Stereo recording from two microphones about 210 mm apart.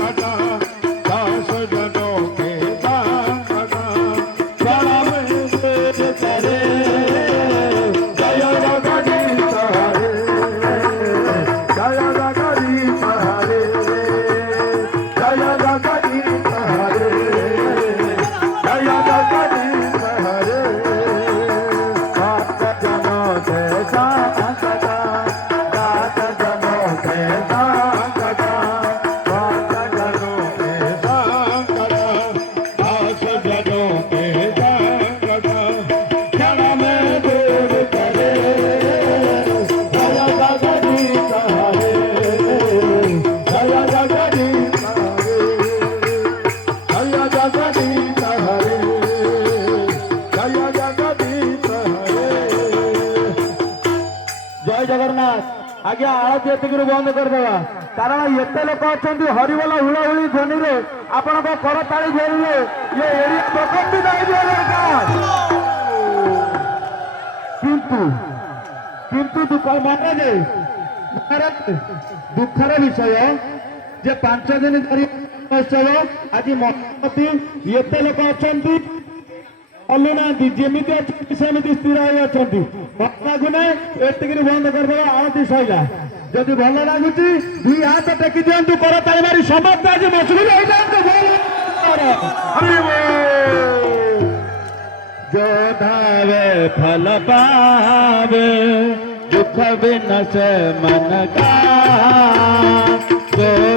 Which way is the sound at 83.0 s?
35° left (ahead or behind).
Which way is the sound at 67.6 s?
15° left (ahead or behind).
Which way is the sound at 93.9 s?
40° left (ahead or behind).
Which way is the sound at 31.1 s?
20° left (ahead or behind).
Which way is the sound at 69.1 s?
15° left (ahead or behind).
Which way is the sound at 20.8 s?
15° left (ahead or behind).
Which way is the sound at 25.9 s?
15° left (ahead or behind).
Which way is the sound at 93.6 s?
20° left (ahead or behind).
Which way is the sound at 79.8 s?
35° left (ahead or behind).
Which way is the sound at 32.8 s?
30° left (ahead or behind).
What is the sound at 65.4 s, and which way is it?
Music, 15° left (ahead or behind).